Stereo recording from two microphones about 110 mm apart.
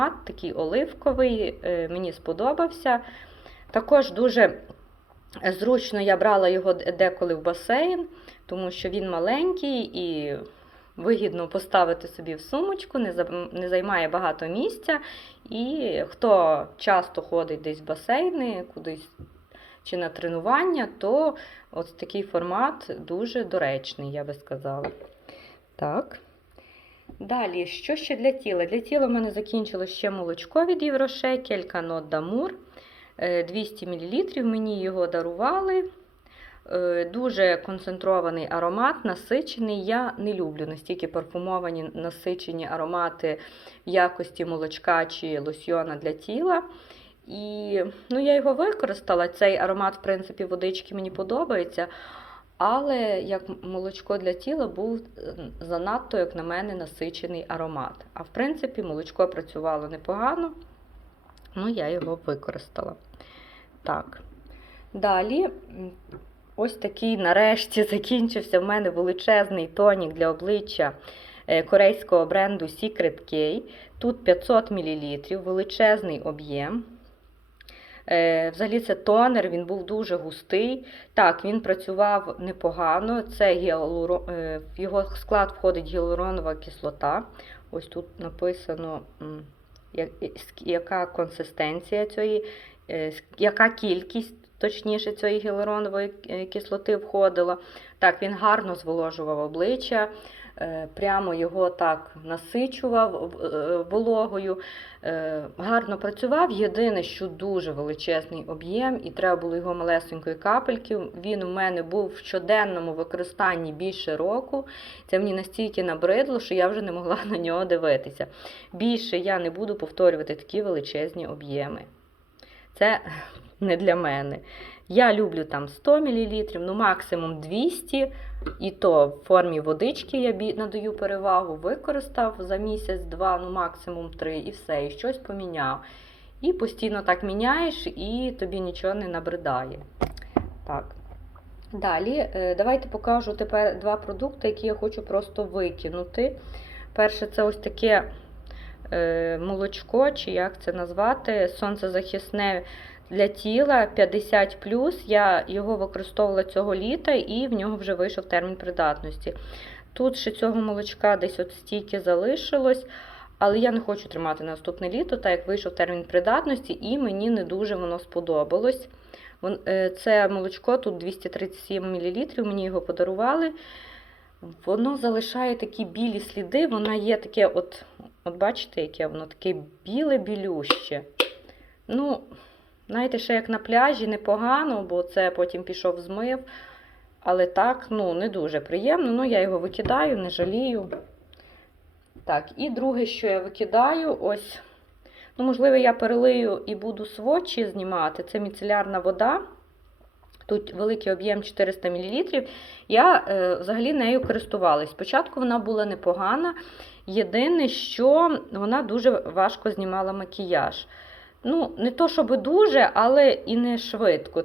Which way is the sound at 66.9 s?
20° left (ahead or behind).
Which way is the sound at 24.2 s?
15° left (ahead or behind).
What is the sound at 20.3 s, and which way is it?
A woman's voice, centre (ahead or behind).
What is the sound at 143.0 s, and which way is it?
A woman's voice, 30° left (ahead or behind).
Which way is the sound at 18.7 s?
15° left (ahead or behind).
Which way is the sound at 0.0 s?
5° left (ahead or behind).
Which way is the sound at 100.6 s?
25° left (ahead or behind).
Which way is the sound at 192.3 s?
30° left (ahead or behind).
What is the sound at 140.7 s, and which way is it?
Speech, 20° left (ahead or behind).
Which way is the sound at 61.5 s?
5° left (ahead or behind).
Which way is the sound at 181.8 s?
5° left (ahead or behind).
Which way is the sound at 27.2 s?
65° left (ahead or behind).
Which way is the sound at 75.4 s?
10° left (ahead or behind).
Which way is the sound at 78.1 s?
10° left (ahead or behind).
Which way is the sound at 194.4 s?
15° left (ahead or behind).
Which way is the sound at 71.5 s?
10° left (ahead or behind).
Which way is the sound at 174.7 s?
15° left (ahead or behind).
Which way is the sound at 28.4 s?
90° left.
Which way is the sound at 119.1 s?
10° left (ahead or behind).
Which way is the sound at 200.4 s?
15° left (ahead or behind).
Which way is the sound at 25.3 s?
45° left (ahead or behind).